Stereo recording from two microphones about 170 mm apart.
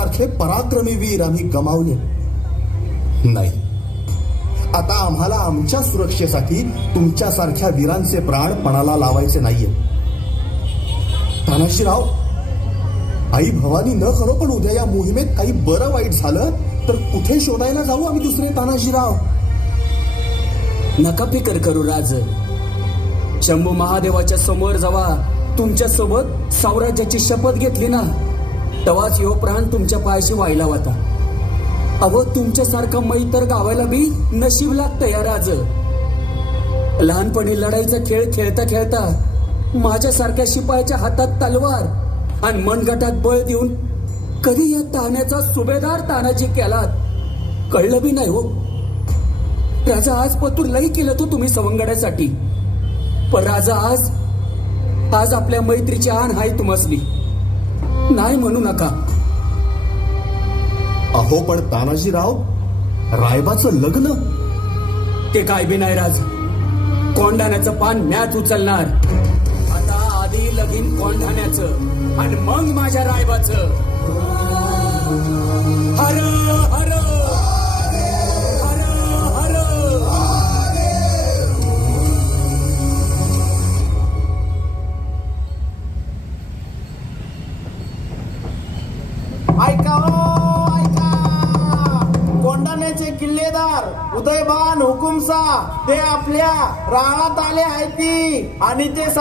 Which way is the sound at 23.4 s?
25° left (ahead or behind).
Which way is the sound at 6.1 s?
30° left (ahead or behind).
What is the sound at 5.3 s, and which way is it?
Speech, 60° left (ahead or behind).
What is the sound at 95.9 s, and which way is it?
A man's voice, 25° left (ahead or behind).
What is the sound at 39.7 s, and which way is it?
Speech, 25° left (ahead or behind).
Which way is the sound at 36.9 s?
25° left (ahead or behind).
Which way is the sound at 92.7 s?
50° left (ahead or behind).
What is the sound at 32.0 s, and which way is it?
Music, 25° left (ahead or behind).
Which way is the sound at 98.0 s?
55° left (ahead or behind).